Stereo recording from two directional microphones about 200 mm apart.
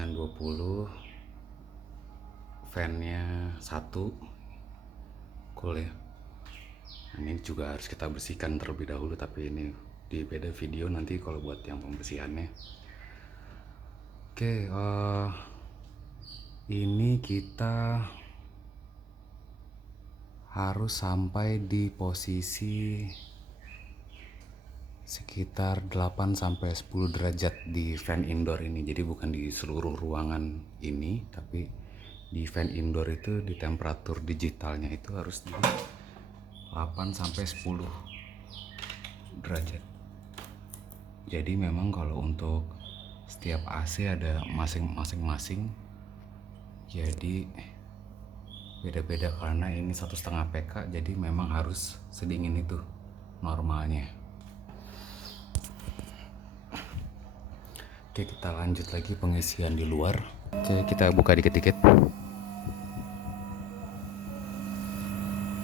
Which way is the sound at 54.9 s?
5° left (ahead or behind).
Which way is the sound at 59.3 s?
30° left (ahead or behind).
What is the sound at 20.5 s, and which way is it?
Speech, 20° left (ahead or behind).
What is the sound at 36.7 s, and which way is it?
Speech, 10° right (ahead or behind).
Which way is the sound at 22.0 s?
20° left (ahead or behind).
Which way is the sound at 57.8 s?
10° left (ahead or behind).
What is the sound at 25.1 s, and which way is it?
Speech, 20° left (ahead or behind).